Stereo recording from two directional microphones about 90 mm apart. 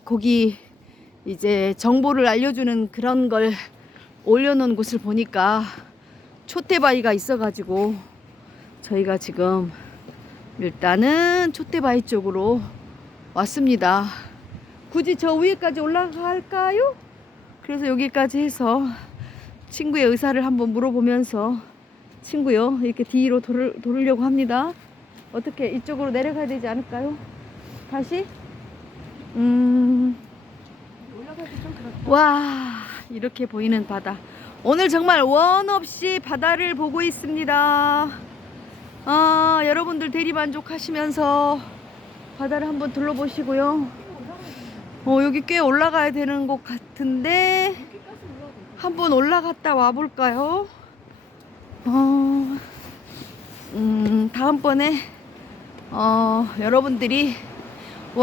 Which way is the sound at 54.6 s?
35° left (ahead or behind).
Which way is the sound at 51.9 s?
35° left (ahead or behind).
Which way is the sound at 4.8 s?
Centre (ahead or behind).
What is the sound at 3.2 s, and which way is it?
Speech, 15° right (ahead or behind).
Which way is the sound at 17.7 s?
15° left (ahead or behind).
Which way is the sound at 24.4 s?
15° right (ahead or behind).